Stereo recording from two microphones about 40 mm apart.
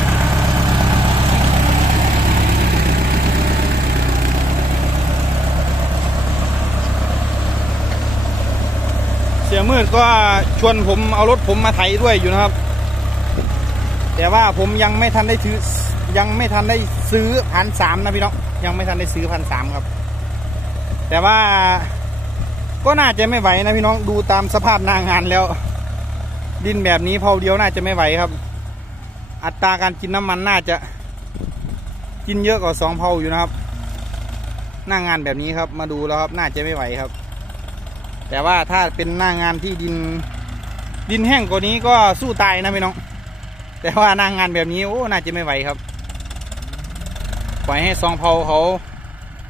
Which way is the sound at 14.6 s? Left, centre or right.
Right.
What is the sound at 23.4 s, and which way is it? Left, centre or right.
Speech, right.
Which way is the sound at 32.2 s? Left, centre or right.
Right.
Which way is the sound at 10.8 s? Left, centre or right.
Right.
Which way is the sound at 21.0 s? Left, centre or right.
Right.